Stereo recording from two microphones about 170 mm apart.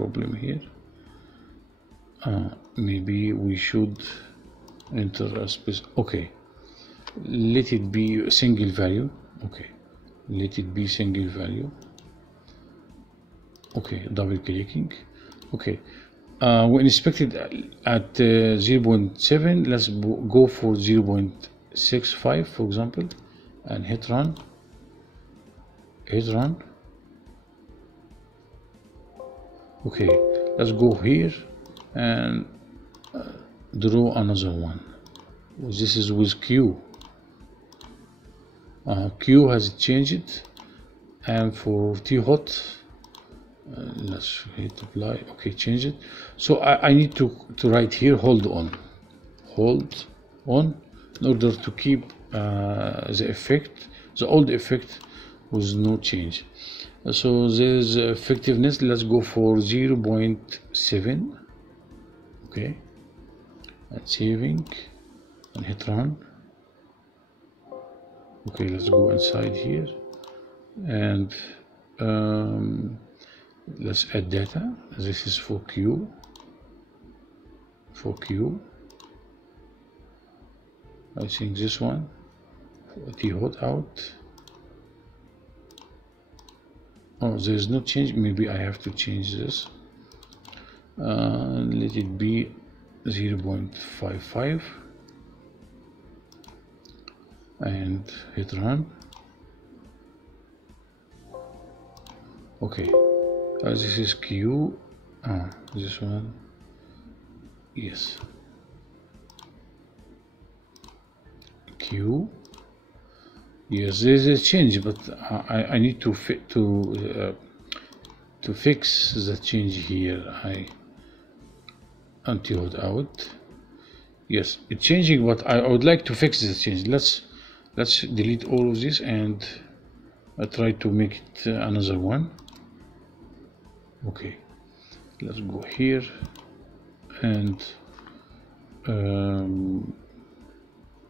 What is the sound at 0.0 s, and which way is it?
Speech, 15° right (ahead or behind).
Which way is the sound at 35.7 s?
25° right (ahead or behind).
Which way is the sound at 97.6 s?
20° right (ahead or behind).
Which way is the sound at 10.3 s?
20° right (ahead or behind).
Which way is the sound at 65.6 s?
20° right (ahead or behind).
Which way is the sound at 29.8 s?
15° right (ahead or behind).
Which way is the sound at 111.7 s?
20° right (ahead or behind).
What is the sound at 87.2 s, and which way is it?
Speech, 20° right (ahead or behind).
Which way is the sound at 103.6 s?
10° right (ahead or behind).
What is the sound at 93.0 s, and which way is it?
Speech, 10° right (ahead or behind).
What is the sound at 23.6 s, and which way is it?
Speech, 20° right (ahead or behind).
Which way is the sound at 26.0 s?
20° right (ahead or behind).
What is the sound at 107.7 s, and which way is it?
Speech, 20° right (ahead or behind).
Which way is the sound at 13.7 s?
25° right (ahead or behind).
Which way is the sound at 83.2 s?
15° right (ahead or behind).